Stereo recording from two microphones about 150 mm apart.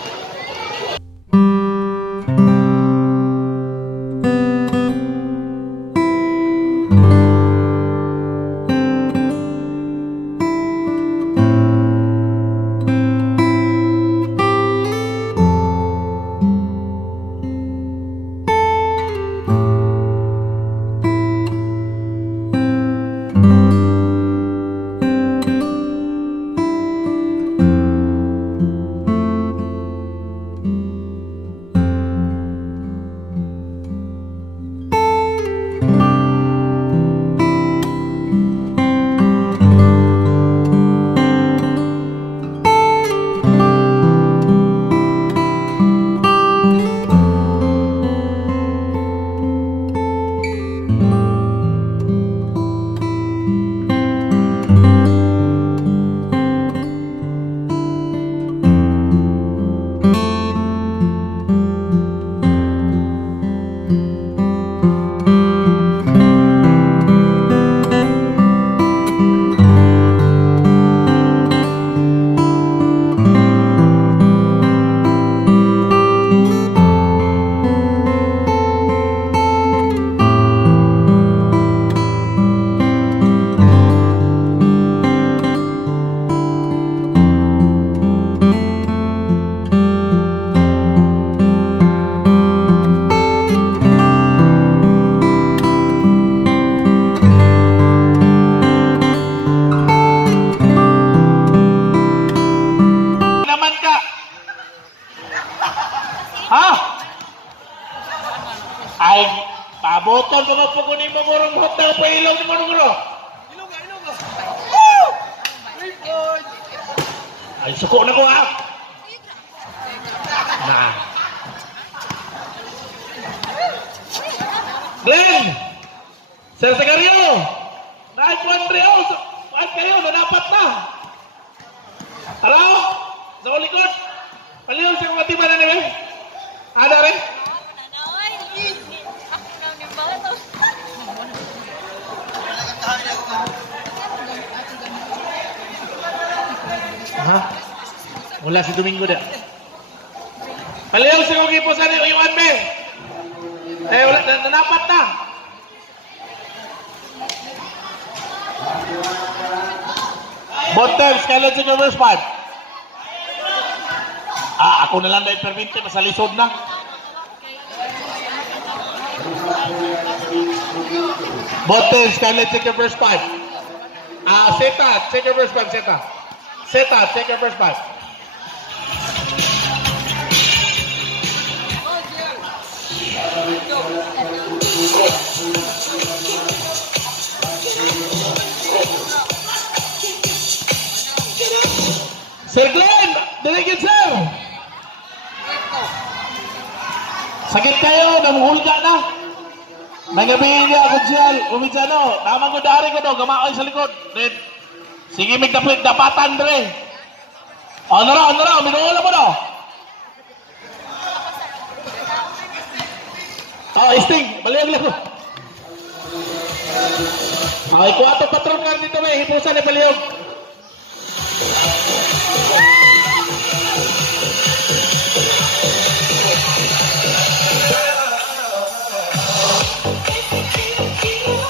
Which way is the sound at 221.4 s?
45° right (ahead or behind).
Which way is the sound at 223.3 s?
45° right (ahead or behind).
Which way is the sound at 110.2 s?
90° right.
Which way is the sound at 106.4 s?
10° right (ahead or behind).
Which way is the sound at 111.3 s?
65° right (ahead or behind).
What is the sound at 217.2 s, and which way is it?
Music, 90° right.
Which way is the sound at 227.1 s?
90° right.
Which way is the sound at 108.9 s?
35° right (ahead or behind).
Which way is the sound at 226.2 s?
50° right (ahead or behind).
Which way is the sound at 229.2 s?
60° right (ahead or behind).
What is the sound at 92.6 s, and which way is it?
Music, centre (ahead or behind).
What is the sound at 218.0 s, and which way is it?
A man's voice, 90° right.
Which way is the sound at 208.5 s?
40° right (ahead or behind).